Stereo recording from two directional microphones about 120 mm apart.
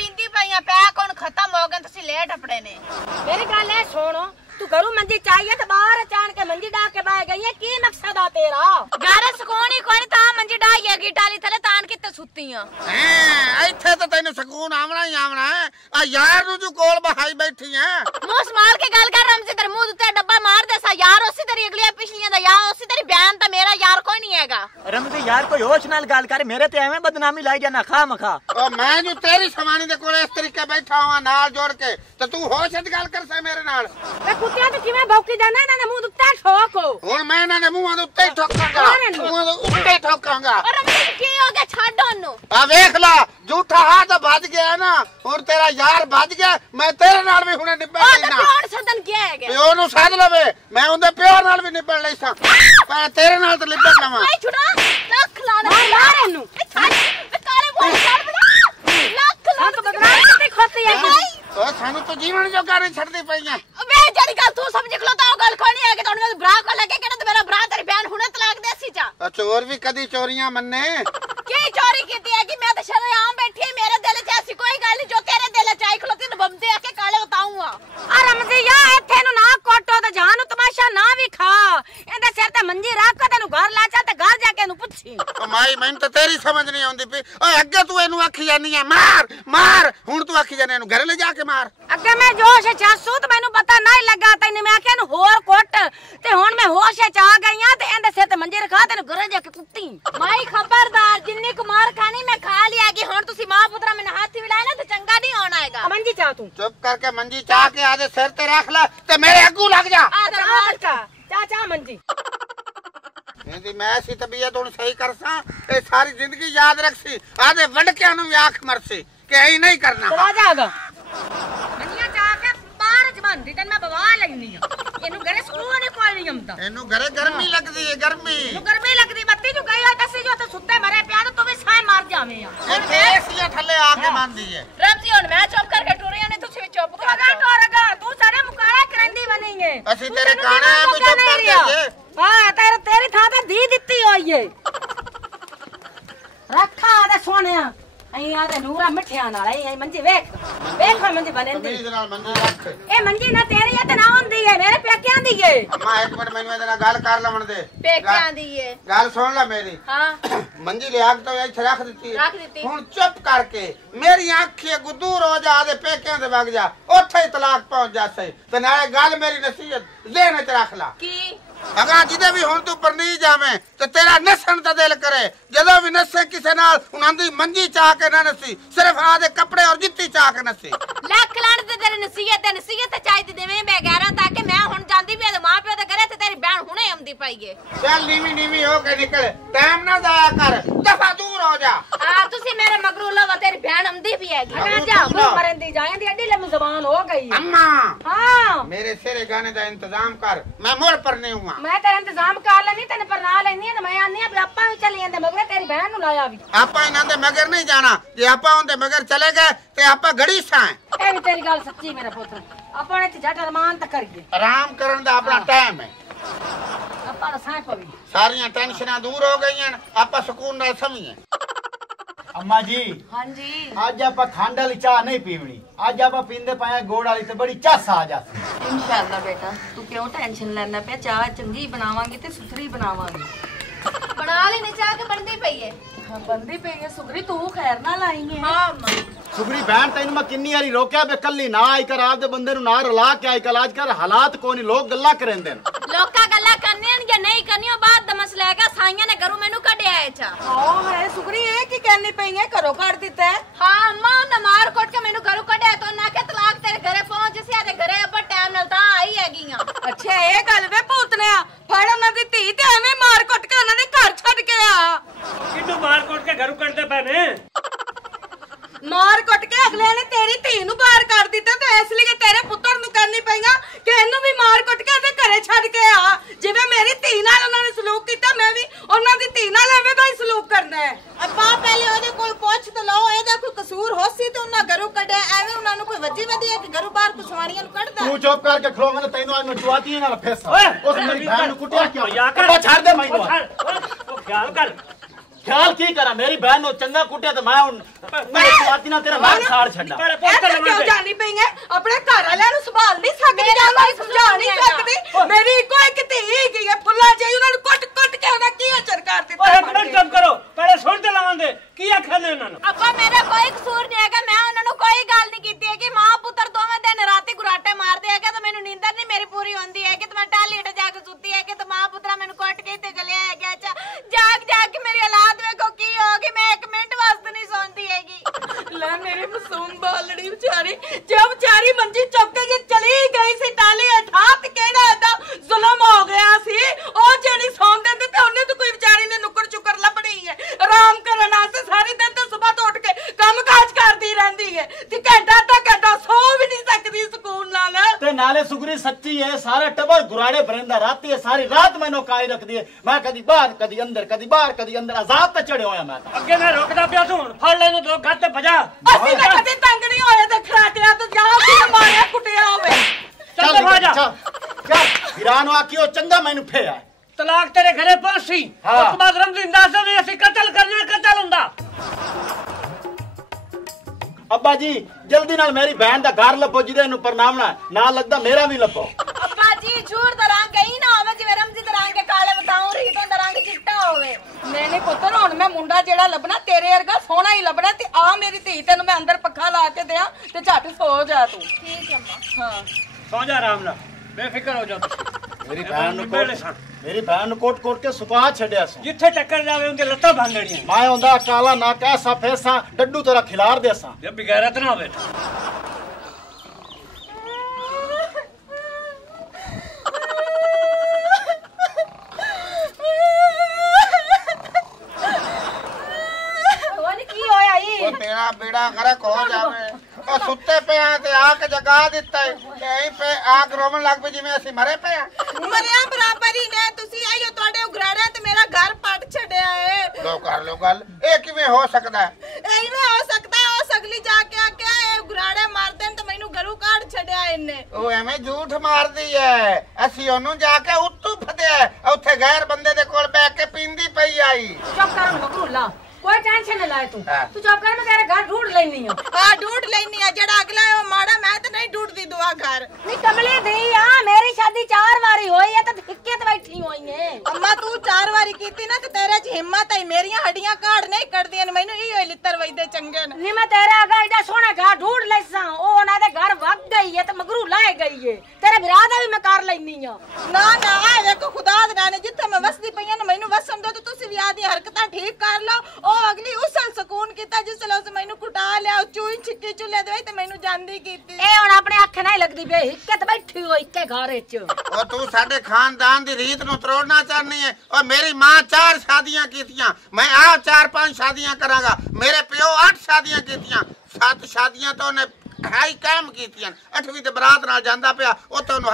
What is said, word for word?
पींदी पईया pack हुन खत्म हो गए तुसी लेट अपड़े ने मेरी गल है सुनो तू घरू मंजी चाहिए तो बाहर चाण के मंजी डा के बाय गई है की मकसद आ तेरा यार सुकून ही कोई ता मंजी डाई है टाली थले तान के ते सुत्तीयां हैं इथे तो तैनू सुकून आवना ही आवना है आ यार नु तू कोल बहाई बैठी है मुंह संभाल के गल कर रमजी तेरे मुंह ते डब्बा मार दे सा यार उसी तेरी अगली पिछलियां दा यार उसी तेरी बयान ता मेरा यार कोई नहीं हैगा रमजी यार कोई होश नाल गल कर मेरे ते एवें बदनामी लाई जाना खा मखा ओ मैं नु तेरी सवानी दे कोल इस तरीके बैठा हुआ नाल जोड़ के ते तू होश च गल कर सा मेरे नाल ए कुत्तिया ते किवें भौंकी जाना ना मुंह उत्ते ठोको हुन मैं ना मुंह दे उत्ते ठोकांगा मुंह दे उत्ते ठोकांगा और रमजी की हो गया छाड़ ओनु आ देख ला झूठा हाथ भज गया ना और तेरा यार भज गया मैं तेरे नाल भी हुने निब्बड़ लेना ओ प्योर सदन क्या है प्यो नु साध लवे मैं उंदे प्योर नाल भी निब्बड़ ले सा पर तेरे नाल तो निब्बड़ लवा नहीं छुड़ा लख लाना यार एनु काले बोल चल बड़ा लख लाना तो बदनाम ते खोती है ओ सानू तो जीवन जोगा नहीं छड़दी पईया वे जड़ी गल तू समझ गलो ता गल कोनी है कि तोने ब्रा को लगे केड़ा ते मेरा ब्रा तेरी बहन हुने तलाक देसी चा चोर भी कदी चोरियां मन्ने की चोरी कीती है कि मैं तो शर्म बैठी है मेरे दिल च ऐसी कोई गल नहीं जो तेरे दिल च आई खलोती न बमदे आके काले बताऊंगा आ रमजी या एथे नु ना कोटो ते जान तमाशा ना भी खा एंदे सिर ते मंजी रख के तेनु घर ला चा ते घर जाके नु पुछी ओ माई मैं तो तेरी समझ नहीं आउंदी पई ओए अगे तू एनु आखी जानी है मार मार हुन तू आखी जाने एनु घर ले जाके मार अगे मैं जोश च आसू तो मैनू पता नहीं लगा तैने मैं आखे नु होर कोट ते हुन मैं होश च आ गई हां ते एंदे सिर ते मंजी रखा तेनु घर जाके कुत्ती माई खबरदार जिन्नी को मार खानी मैं खा लिया कि हुन तुसी मां पुत्रा में हाथ मिलाए ना तो चंगा नहीं होना हैगा मंजी चा तू चुप करके मंजी चा के आधे सिर ते रख ले ते मेरे अगू लग जा चा चा चा मंजी एंदी मैं सी तबीयत हुन सही करसा ए सारी जिंदगी याद रखसी आधे वडकियां नु आंख मरसी के ऐ नहीं करना चला जागा मंजिया चा के बाहर जबंदी तन मैं बवा लेनी हां एनु घरे सुकून कोई नहीं आंदा एनु घरे गर्मी लगदी है गर्मी एनु गर्मी लगदी बत्ती जो गई है तसी जो तो सुत्ते मरे पिया तो भी साए मार जावे हां एथे एसिया थले आके मांदी है रमजी हुन मैं चुप करके टुरिया ने तुसी चुप कर गा टोरगा तू सारे मुकारा करंदी बनेंगे असि तेरे गाने में चुप कर दे हां तेरे तेरी था ते दी दित्ती होई है रखा दे सोनिया आई आ ते नूरा मिठिया नाल आई मंजी वेख वेख मंजी बनेंदी मंजी नाल मंजी रख ए मंजी ना तेरी है ते ना होंदी है मेरे पेकियां दी है अम्मा एक मिनट मैनू इधर गल कर लवण दे पेकियां दी है गल सुन ले मेरी हां मंजी ले आग तो इथे रख दित्ती रख दित्ती हुन चुप करके मेरी आंखें गुदूर हो जा दे पेकियां दे वग जा ओथे ही तलाक पहुंच जा सही ते नाले गल मेरी नसीहत ज़हन च रख ला की अगा जिदे भी हुन तू परनी जावे ते तेरा नसन दा दिल करे जदों भी नसे किसे नाल उनां दी मंजी चा के ना नसी सिर्फ आदे कपड़े और जुत्ती चा के नसी लख लाण ते तेरी नसीहत है नसीहत चाहिदी देवे बेगारा ताकि मैं हुन जांदी भी मां पियो दे घरे ते तेरी बहन हुने आंदी पाईए चल नीवी नीवी हो के निकल टाइम ना जाया कर दफा दूर हो जा हां तुसी मेरे मगरू लवा तेरी बहन आंदी भी है अगा जा मुंह मरंदी जांदी एडी लम्बी जुबान हो गई अम्मा हां मेरे सिरे गाने दा इंतजाम कर मैं मोड़ पर नहीं हूं मैं तेरा इंतजाम कर लेनी तेने पर ना लेनी है मैं आनी अब आपा भी चली जांदे मगर तेरी बहन नु लाया भी आपा इनां दे मगर नहीं जाना जे आपा उनदे मगर चले गए ते आपा घड़ी सा ए भी तेरी गल सच्ची मेरा पुत्र आपा ने झट अरमान तक करिए आराम करन दा अपना टाइम है आपा साए पवी सारियां टेंशनां दूर हो गई हैं आपा सुकून नाल समीए अम्मा जी हां जी आज आपा खंड वाली चाह नहीं पीवनी आज आपा पींदे पाया गोड़ वाली ते बड़ी चास आ जासी इंशाअल्लाह बेटा तू क्यों टेंशन लेना पे चाह चंगी बनावांगी ते सुथरी बनावांगी बना लेनी चाह के बनदी पई है हां बनदी पई है सुगरी तू खैर ना लाई है हां अम्मा सुगरी बहन तैनू मैं किन्नी वारी रोकया बे कल्ली ना आई कर आप दे बंदे नु ना रला के आई कल आज कर हालात कोनी लोग गल्ला करेंदे लोका गल्ला करनी या नहीं करनी बात दा मसला हैगा साईया ने घरों मेनू कढया है चा हां है सुगरी ए की कहनी पई है घरों काट दिता है हां अम्मा ने मार कोट के मेनू घरों कढया तो ना के तलाक तेरे घरे पहुंच सी ते घरे अब टाइम नाल ता आई हैगीयां अच्छा ए गल वे भूतनिया फड़ ना दी धी ते एवें मार कोट के उन्हां दे घर छड के आ किन्नू मार कोट के घरों कढदे पे ने ਮਾਰ ਕੁੱਟ ਕੇ ਅਗਲੇ ਨੇ ਤੇਰੀ ਧੀ ਨੂੰ ਬਾਹਰ ਕੱਢ ਦਿੱਤਾ ਤੇ ਇਸ ਲਈ ਤੇਰੇ ਪੁੱਤਰ ਨੂੰ ਕਰਨੀ ਪਈਆਂ ਕਿ ਇਹਨੂੰ ਵੀ ਮਾਰ ਕੁੱਟ ਕੇ ਉਹਦੇ ਘਰੇ ਛੱਡ ਕੇ ਆ। ਜਿਵੇਂ ਮੇਰੀ ਧੀ ਨਾਲ ਉਹਨਾਂ ਨੇ ਸਲੂਕ ਕੀਤਾ ਮੈਂ ਵੀ ਉਹਨਾਂ ਦੀ ਧੀ ਨਾਲ ਐਵੇਂ ਦਾ ਹੀ ਸਲੂਕ ਕਰਨਾ ਹੈ। ਅੱਬਾ ਪਹਿਲੇ ਉਹਦੇ ਕੋਲ ਪੁੱਛ ਤੇ ਲਓ ਇਹਦਾ ਕੋਈ ਕਸੂਰ ਹੋਸੀ ਤੇ ਉਹਨਾਂ ਘਰੋਂ ਕੱਢਿਆ ਐਵੇਂ ਉਹਨਾਂ ਨੂੰ ਕੋਈ ਵੱਜੀ ਵਧੀ ਹੈ ਕਿ ਘਰੋਂ ਬਾਹਰ ਕੁਸਵਾਣੀਆਂ ਨੂੰ ਕੱਢਦਾ। ਤੂੰ ਚੁੱਪ ਕਰਕੇ ਖਲੋ ਮੈਂ ਤੈਨੂੰ ਅੱਜ ਮਟਵਾਤੀ ਨਾਲ ਫੇਸਾ ਉਸ ਮੇਰੀ ਭੈਣ ਨੂੰ ਕੁੱਟਿਆ ਕਿਉਂ? ਅੱਬਾ ਛੱਡ ਦੇ ਮੈਨੂੰ ਉਹ ਖਿਆਲ ਕਰ। ख्याल की करा मेरी बहन नो चंगा कुटिया तो मैं मैं बात ना तेरा मार खाड़ छड्डा ऐसे क्यों जानी पई है अपने घर वाले नु संभाल नहीं सकदी जान नहीं समझा नहीं सकदी मेरी कोई किते ही है फुल्ला जे उन्हां नु कुट कुट के उन्हां की असर कर दित्ता। ओए एक मिनट चुप करो पहले सुन ते लावांगे की आखने उन्हां नु। अब्बा मेरा कोई कसूर नहीं है मैं उन्हां नु कोई गल नहीं कीती है कि मां पुत्र दोवें दिन राती गुराटे मारदे है कि तो मेनू नींदर नहीं मेरी पूरी होंदी है कि तो मैं टाली ट जाके सुत्ती है कि तो मां पुत्रा मेनू कुट के ते गलिया है कि अच्छा जाग जाग के मेरी औलाद देखो की होगी मैं एक मिनट वास्ते नहीं सोती हैगी। ले मेरी मासूम बालड़ी बेचारी जब बेचारी मंजी चुक के चली गई सी टाली हठात केड़ा ऐदा जुल्म हो गया सी ओ जेड़ी सौं देंदे ते ओने तो कोई बेचारी ने नुक्कड़ चुक्कर लभनी है आराम करन वास्ते सारी दिन तो सुबह तो उठ के काम काज करदी रहंदी है ते घंटा ता घंटा सो भी नहीं सकदी सुकून नाल ते नाले सुगरी सच्ची है सारा टबर गुराड़े बरंदा राती है सारी रात मैनू काई रखदी है मैं कदी बाहर कदी अंदर कदी बाहर कदी अंदर आजाद ते चढ़े होया मैं अगे मैं रोकदा पिया तू फड़ ले दो गत बजा असि ते कदी तंग नहीं होया ते खराटिया तो जाओ कि मारे कुटिया होवे चल भाजा चल वीरान आखियो चंगा मैनू फे है तलाक तेरे घरे पहुंची उस बाद रमजिंदा से भी असि कत्ल करना कत्ल हुंदा। अब्बा जी जल्दी नाल मेरी बहन दा घर लपो जिदे नु परनामना ना लगदा मेरा भी लपो। अब्बा जी झूठ दा रंग कहीं ना होवे जिवें रमजी दा रंग काले बताऊं रीतों दा रंग चिट्टा होवे। मैंने पुत्र हुण मैं मुंडा जेड़ा लभना तेरे वर्गा सोहना ही लभना ते आ मेरी धी तेनु मैं अंदर पक्खा ला के देया ते झट सो जा तू। ठीक है अम्मा। हां सो जा आराम नाल बेफिक्र हो जा। मेरी बहन नु कोट मेरी बहन नु कोट कोट के सुपा छड्या सो जिथे टक्कर जावे उनके लत्ता भांगड़ियां मैं ओंदा काला ना कैसा फैसा डड्डू तेरा खिलार देसा ये बिगैरत ना होवे। मेरा बेड़ा गरक हो जावे और सुते पे ते आके जगा दिता है यहीं पे आग रोवन लग पे जिवें असि मरे पे मरिया बराबर ही ने तुसी आइयो तोड़े उघराड़ा ते मेरा घर पट छड़या है। लो कर लो गल ए किवें हो सकदा है एही में हो सकदा है ओ सगली जाके आके ए उघराड़े मारदे न ते मैनू घरू काढ़ छड़या इन्ने ओ एवें झूठ मारदी है असि ओनु जाके उत्तू फदया ओथे गैर बंदे दे कोल बैठ के पींदी पई आई। चुप कर मगरूला कोई टेंशन न लाए तू तू चुप कर मैं तेरा घर ढूंढ लेनी है। हां ढूंढ लेनी है जेड़ा अगला है वो माड़ा मैं तो नहीं ढूंढदी दुआ घर नहीं कमली दी हां मेरी शादी चार बारी होई है तो हिक्के ते बैठी होई है। अम्मा तू चार बारी कीती ना ते तेरे च हिम्मत है मेरियां हड्डियां काढ़ नहीं करदी न मैनू ई लित्तर वईदे चंगे न नहीं मैं तेरा आगा एडा सोना घर ढूंढ लेसा ओ ओना दे घर वग गई है ते मगरू लाए गई है तेरे विराह दा भी मैं कर लेनी है। ना ना देखो खुदा दे नाने जिथे मैं वसदी पई न मैनू वसम दो ते तुसी भी आदी हरकतां ठीक कर लो ओ अगली उसल सुकून कीता जिस लो मैनू कुटा लिया चूई छिक्की चुले दे ते मैनू जांदी कीती ए हुन अपने अख नहीं लगदी बे हिक्के ते बैठी होई के घर विच ओ तू साडे खानदान दी रीत नु तरोड़ना चाहनी है और मेरी मां चार शादियां कीतियां मैं आ चार पांच शादियां करांगा मेरे पियो आठ शादियां कीतियां सात शादियां तो ने हाई काम कीतियां अठवीं ते बरात नाल जांदा पिया ओ तो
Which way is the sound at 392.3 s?
10° right (ahead or behind).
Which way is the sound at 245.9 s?
10° right (ahead or behind).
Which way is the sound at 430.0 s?
10° right (ahead or behind).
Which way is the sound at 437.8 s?
5° right (ahead or behind).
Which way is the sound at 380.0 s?
15° right (ahead or behind).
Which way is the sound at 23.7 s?
10° right (ahead or behind).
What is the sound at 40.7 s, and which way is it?
Speech, 5° right (ahead or behind).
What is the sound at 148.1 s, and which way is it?
A woman's voice, 20° left (ahead or behind).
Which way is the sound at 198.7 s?
10° right (ahead or behind).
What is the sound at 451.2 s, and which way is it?
A woman's voice, 5° left (ahead or behind).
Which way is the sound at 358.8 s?
5° right (ahead or behind).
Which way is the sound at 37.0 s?
10° left (ahead or behind).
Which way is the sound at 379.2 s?
15° right (ahead or behind).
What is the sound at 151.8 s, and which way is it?
Speech, centre (ahead or behind).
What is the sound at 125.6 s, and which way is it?
Speech, 5° right (ahead or behind).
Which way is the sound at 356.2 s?
5° left (ahead or behind).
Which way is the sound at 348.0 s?
5° left (ahead or behind).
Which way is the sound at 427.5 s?
Centre (ahead or behind).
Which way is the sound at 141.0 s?
10° right (ahead or behind).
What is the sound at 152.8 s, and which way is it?
A woman's voice, 15° left (ahead or behind).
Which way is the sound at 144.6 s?
Centre (ahead or behind).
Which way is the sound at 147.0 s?
20° left (ahead or behind).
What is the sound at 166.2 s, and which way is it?
A man's voice, 5° right (ahead or behind).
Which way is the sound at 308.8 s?
Centre (ahead or behind).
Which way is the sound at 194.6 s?
10° left (ahead or behind).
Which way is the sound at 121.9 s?
5° right (ahead or behind).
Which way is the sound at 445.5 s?
5° left (ahead or behind).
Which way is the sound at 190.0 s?
10° right (ahead or behind).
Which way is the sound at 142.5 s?
10° right (ahead or behind).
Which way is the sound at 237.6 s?
Centre (ahead or behind).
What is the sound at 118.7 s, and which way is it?
Speech, 5° left (ahead or behind).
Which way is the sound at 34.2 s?
15° right (ahead or behind).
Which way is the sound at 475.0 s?
5° right (ahead or behind).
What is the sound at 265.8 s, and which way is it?
Hiccup, 5° right (ahead or behind).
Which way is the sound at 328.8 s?
15° right (ahead or behind).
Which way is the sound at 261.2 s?
5° left (ahead or behind).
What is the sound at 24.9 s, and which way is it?
Speech, 5° left (ahead or behind).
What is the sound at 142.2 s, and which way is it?
Speech, 15° right (ahead or behind).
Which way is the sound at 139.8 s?
5° left (ahead or behind).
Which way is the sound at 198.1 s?
5° left (ahead or behind).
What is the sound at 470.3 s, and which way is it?
A woman's voice, 5° right (ahead or behind).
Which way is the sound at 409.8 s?
Centre (ahead or behind).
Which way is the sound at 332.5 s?
10° right (ahead or behind).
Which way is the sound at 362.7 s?
Centre (ahead or behind).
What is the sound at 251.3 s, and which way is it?
A woman's voice, centre (ahead or behind).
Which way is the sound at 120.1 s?
10° right (ahead or behind).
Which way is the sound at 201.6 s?
5° left (ahead or behind).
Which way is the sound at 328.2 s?
Centre (ahead or behind).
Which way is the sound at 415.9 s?
Centre (ahead or behind).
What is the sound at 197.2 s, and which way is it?
A man's voice, 15° right (ahead or behind).